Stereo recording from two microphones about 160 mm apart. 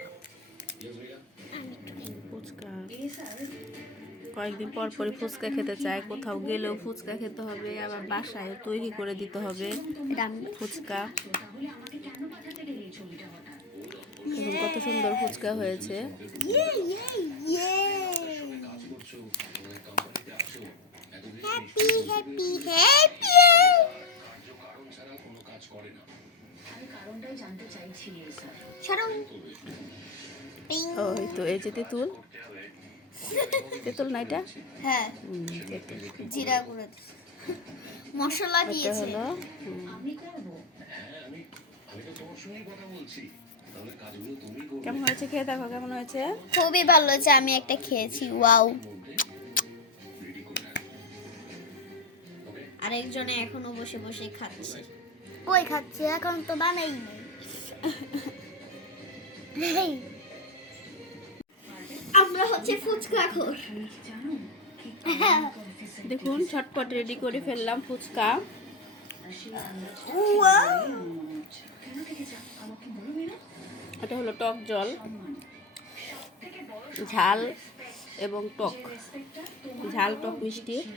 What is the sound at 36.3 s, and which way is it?
A woman's voice, 65° left (ahead or behind).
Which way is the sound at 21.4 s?
80° left.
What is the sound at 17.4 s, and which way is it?
Babbling, 90° left.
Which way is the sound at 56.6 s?
40° left (ahead or behind).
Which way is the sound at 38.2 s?
75° left (ahead or behind).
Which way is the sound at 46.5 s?
65° left (ahead or behind).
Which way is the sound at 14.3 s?
75° left (ahead or behind).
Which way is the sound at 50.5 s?
90° left.